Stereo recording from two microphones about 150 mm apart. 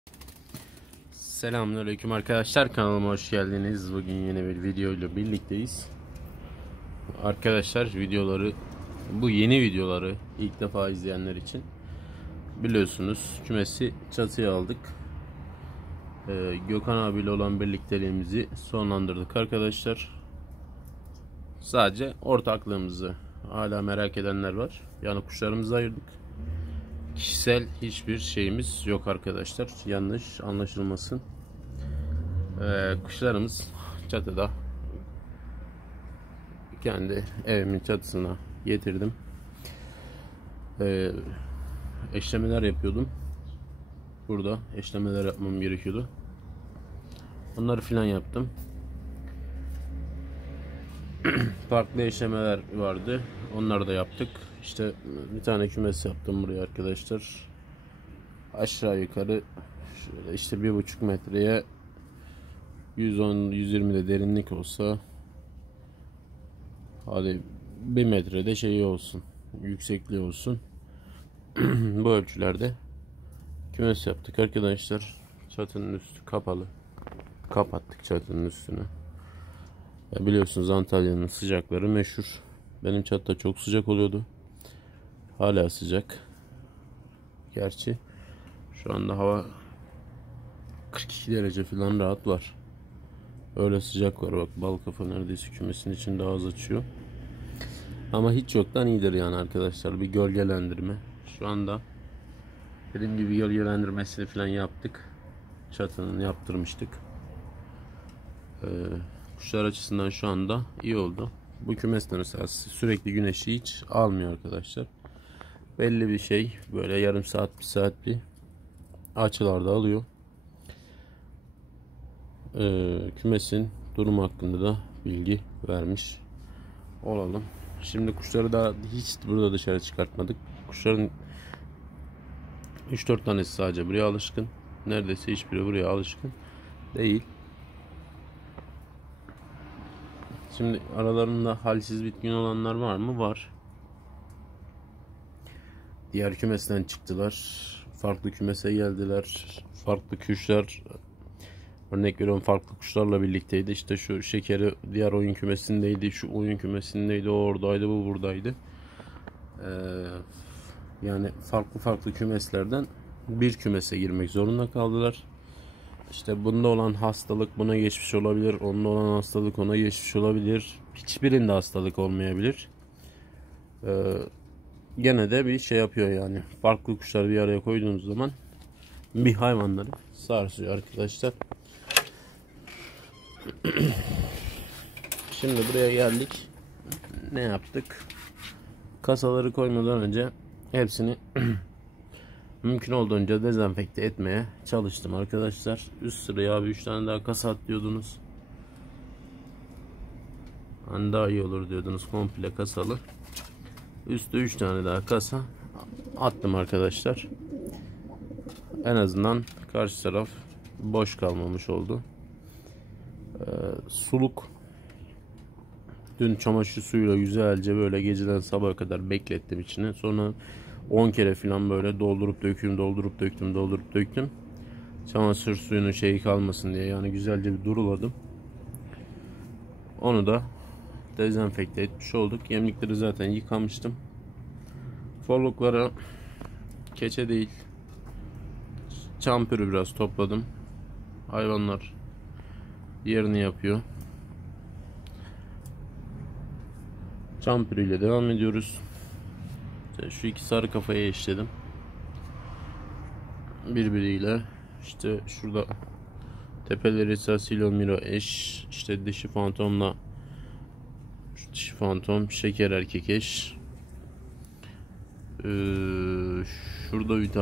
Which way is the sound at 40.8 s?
10° right (ahead or behind).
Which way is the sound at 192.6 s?
10° right (ahead or behind).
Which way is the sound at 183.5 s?
35° right (ahead or behind).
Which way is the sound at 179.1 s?
15° right (ahead or behind).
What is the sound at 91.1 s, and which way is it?
Speech, 20° right (ahead or behind).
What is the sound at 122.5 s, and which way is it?
Speech, 35° right (ahead or behind).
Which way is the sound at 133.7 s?
5° right (ahead or behind).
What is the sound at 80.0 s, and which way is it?
Speech, 35° right (ahead or behind).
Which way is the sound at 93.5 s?
35° right (ahead or behind).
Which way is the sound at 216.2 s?
20° right (ahead or behind).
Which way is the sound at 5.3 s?
25° right (ahead or behind).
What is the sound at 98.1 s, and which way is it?
Speech, 30° right (ahead or behind).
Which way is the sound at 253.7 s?
5° right (ahead or behind).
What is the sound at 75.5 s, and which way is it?
Speech, 10° right (ahead or behind).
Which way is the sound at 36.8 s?
20° right (ahead or behind).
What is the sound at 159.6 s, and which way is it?
Speech, 5° right (ahead or behind).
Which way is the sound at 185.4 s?
30° right (ahead or behind).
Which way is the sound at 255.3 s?
25° right (ahead or behind).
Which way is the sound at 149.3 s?
5° right (ahead or behind).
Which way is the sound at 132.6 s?
5° right (ahead or behind).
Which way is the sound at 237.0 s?
10° right (ahead or behind).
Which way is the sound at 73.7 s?
30° right (ahead or behind).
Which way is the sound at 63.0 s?
40° right (ahead or behind).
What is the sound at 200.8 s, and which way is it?
Speech, 10° right (ahead or behind).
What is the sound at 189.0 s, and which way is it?
Speech, 20° right (ahead or behind).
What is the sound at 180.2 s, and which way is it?
Speech, 35° right (ahead or behind).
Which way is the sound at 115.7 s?
20° right (ahead or behind).